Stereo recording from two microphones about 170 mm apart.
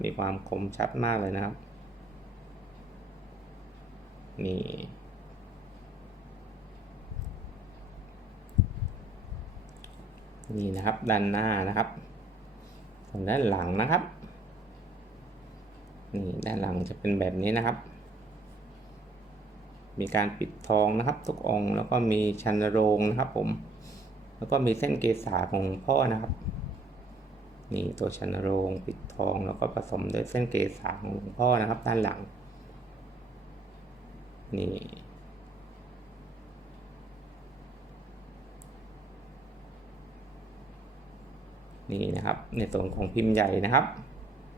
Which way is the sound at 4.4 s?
10° left (ahead or behind).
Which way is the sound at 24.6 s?
15° left (ahead or behind).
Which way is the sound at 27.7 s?
15° left (ahead or behind).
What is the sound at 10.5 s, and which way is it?
Speech, 15° left (ahead or behind).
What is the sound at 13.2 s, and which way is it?
Speech, 10° left (ahead or behind).